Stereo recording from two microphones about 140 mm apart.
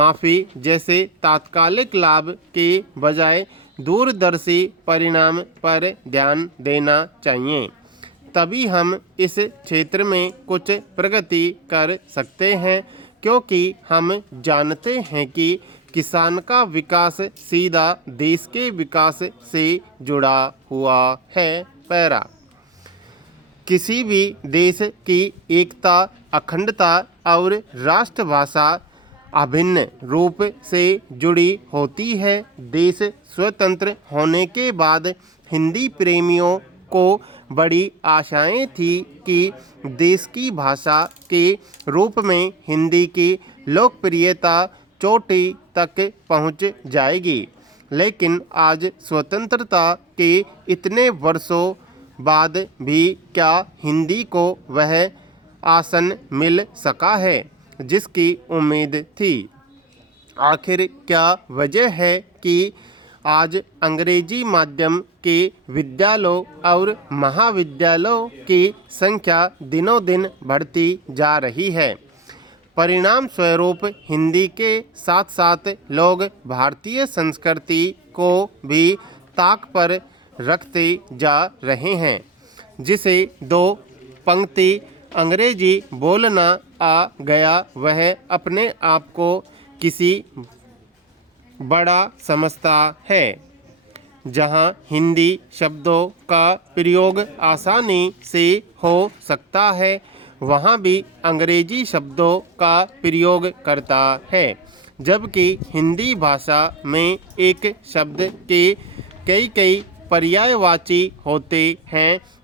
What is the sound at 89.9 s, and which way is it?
A man's voice, 40° right (ahead or behind).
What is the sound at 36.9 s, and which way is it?
Speech, 45° right (ahead or behind).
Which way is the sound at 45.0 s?
35° right (ahead or behind).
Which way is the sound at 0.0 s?
40° right (ahead or behind).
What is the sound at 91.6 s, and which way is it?
A man's voice, 50° right (ahead or behind).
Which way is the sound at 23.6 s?
30° right (ahead or behind).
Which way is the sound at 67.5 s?
35° right (ahead or behind).